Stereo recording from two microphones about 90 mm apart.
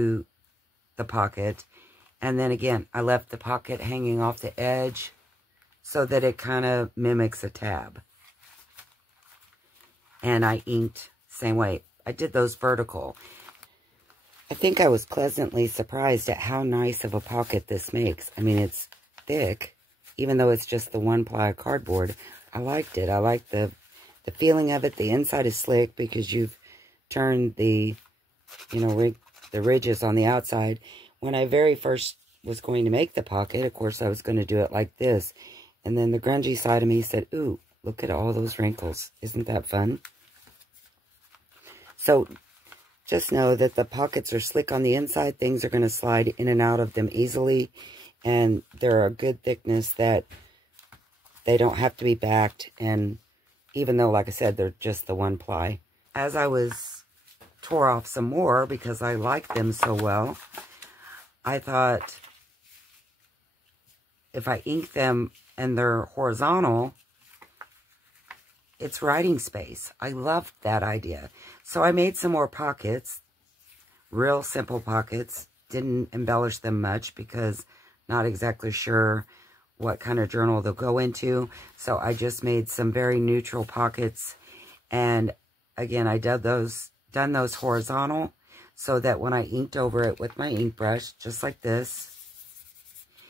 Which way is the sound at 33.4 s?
45° right (ahead or behind).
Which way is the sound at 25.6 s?
50° right (ahead or behind).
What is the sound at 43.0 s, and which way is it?
Speech, 30° right (ahead or behind).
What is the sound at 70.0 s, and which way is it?
Speech, 30° right (ahead or behind).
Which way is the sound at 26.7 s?
30° right (ahead or behind).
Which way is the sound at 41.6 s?
30° right (ahead or behind).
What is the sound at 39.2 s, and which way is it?
Speech, 45° right (ahead or behind).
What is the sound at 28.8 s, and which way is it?
Speech, 45° right (ahead or behind).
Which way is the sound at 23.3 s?
40° right (ahead or behind).